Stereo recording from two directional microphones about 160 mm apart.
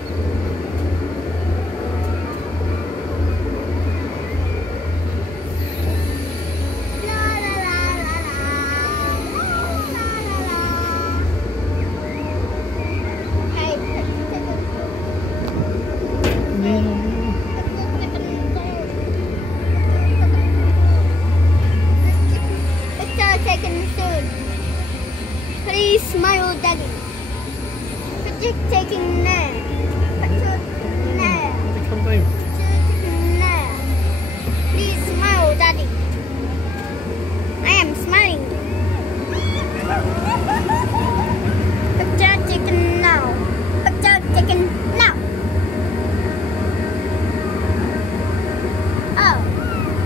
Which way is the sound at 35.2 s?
55° left (ahead or behind).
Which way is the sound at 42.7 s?
45° left (ahead or behind).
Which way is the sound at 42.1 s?
55° left (ahead or behind).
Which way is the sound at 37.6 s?
55° left (ahead or behind).